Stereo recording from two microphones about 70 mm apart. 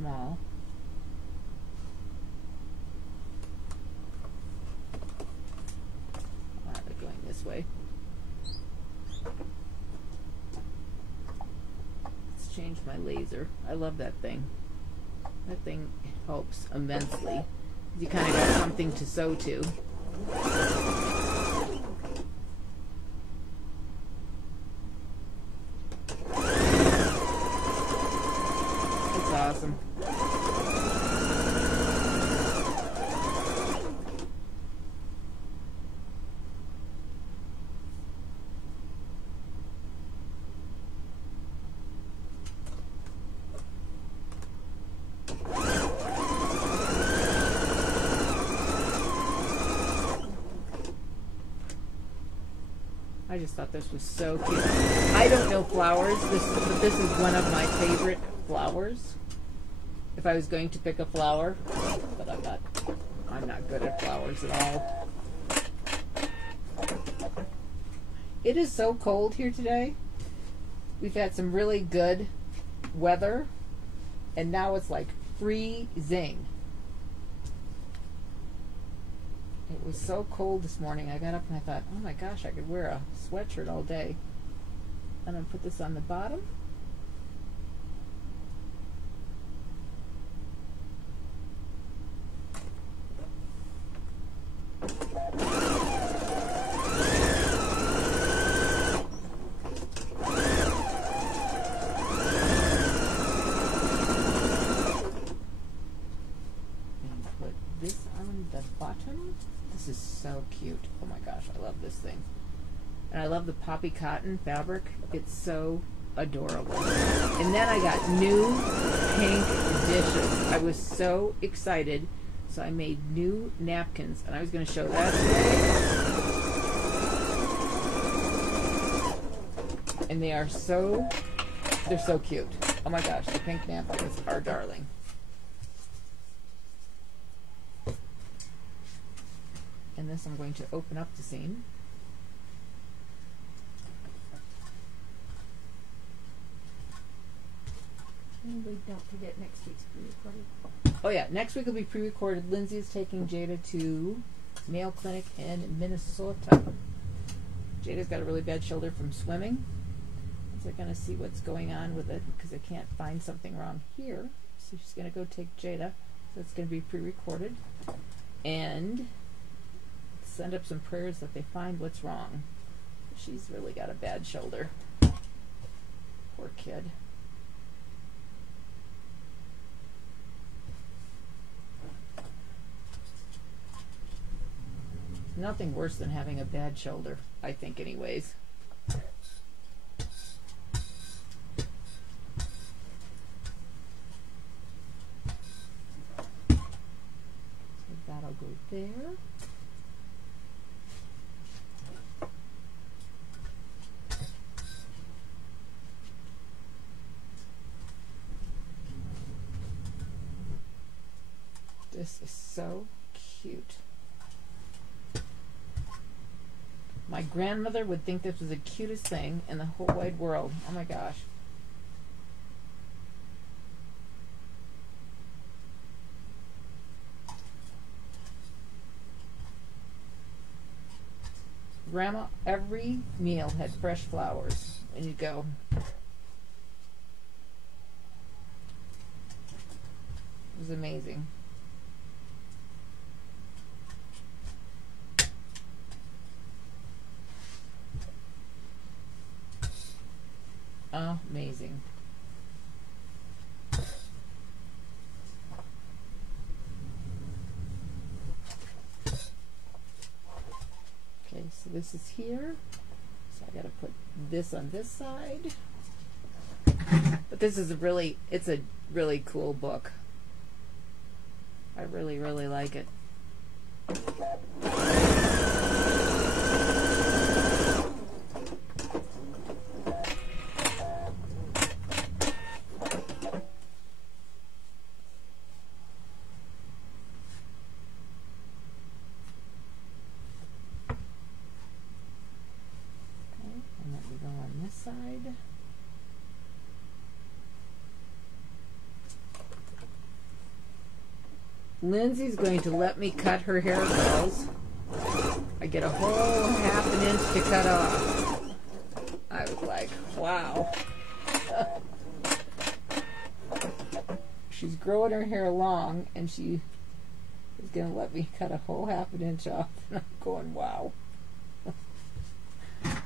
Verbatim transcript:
small. I'll have it going this way. Let's change my laser. I love that thing. That thing helps immensely. You kind of got something to sew to. It's awesome. I just thought this was so cute. I don't know flowers, this, but this is one of my favorite flowers. If I was going to pick a flower, but I'm not, I'm not good at flowers at all. It is so cold here today. We've had some really good weather, and now it's like freezing. It was so cold this morning. I got up and I thought, oh my gosh, I could wear a sweatshirt all day. I'm going to put this on the bottom. And put this on the bottom. This is so cute. Oh my gosh, I love this thing. And I love the poppy cotton fabric. It's so adorable. And then I got new pink dishes. I was so excited. So I made new napkins, and I was going to show that today. And they are so, they're so cute. Oh my gosh, the pink napkins are darling. And this I'm going to open up the seam. And we don't forget next week's pre-recorded. Oh yeah, next week will be pre-recorded. Lindsay is taking Jada to Mayo Clinic in Minnesota. Jada's got a really bad shoulder from swimming. So they're going to see what's going on with it because they can't find something wrong here. So she's going to go take Jada. So it's going to be pre-recorded. And send up some prayers that they find what's wrong. She's really got a bad shoulder. Poor kid. Nothing worse than having a bad shoulder, I think, anyways. That'll go there. This is so cute. My grandmother would think this was the cutest thing in the whole wide world. Oh my gosh. Grandma, every meal had fresh flowers, and you'd go. It was amazing. Amazing. Okay, so this is here. So I got to put this on this side. But this is a really, it's a really cool book. I really, really like it. Side. Lindsay's going to let me cut her hair curls. I get a whole half an inch to cut off. I was like, wow. She's growing her hair long, and she is going to let me cut a whole half an inch off. And I'm going, wow.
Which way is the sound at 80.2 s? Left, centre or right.
Centre.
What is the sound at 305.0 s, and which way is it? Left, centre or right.
Mechanisms, centre.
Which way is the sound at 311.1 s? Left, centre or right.
Right.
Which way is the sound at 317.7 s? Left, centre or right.
Centre.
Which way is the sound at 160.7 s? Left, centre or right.
Centre.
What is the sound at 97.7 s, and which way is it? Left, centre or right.
Vehicle, centre.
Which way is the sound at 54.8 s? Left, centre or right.
Right.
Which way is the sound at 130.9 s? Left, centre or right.
Right.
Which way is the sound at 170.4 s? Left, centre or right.
Centre.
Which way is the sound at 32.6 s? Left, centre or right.
Centre.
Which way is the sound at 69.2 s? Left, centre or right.
Centre.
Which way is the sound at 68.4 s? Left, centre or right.
Centre.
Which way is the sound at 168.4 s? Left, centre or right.
Centre.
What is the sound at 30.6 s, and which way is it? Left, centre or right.
Vehicle, centre.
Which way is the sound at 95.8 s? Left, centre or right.
Centre.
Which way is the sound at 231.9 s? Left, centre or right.
Centre.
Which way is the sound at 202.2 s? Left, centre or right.
Centre.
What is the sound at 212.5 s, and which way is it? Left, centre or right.
Speech, centre.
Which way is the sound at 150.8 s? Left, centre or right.
Left.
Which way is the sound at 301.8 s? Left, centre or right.
Centre.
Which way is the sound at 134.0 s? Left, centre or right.
Centre.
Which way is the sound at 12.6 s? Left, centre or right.
Centre.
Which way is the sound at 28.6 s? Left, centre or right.
Centre.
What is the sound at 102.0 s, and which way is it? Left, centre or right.
Vehicle, centre.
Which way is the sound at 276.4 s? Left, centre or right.
Centre.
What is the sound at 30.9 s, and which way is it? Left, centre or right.
Vehicle, right.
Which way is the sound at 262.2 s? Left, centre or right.
Centre.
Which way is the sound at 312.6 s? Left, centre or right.
Right.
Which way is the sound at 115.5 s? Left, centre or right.
Centre.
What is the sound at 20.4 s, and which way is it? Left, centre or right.
Sewing machine, centre.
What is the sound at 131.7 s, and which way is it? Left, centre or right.
Speech, centre.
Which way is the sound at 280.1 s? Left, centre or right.
Centre.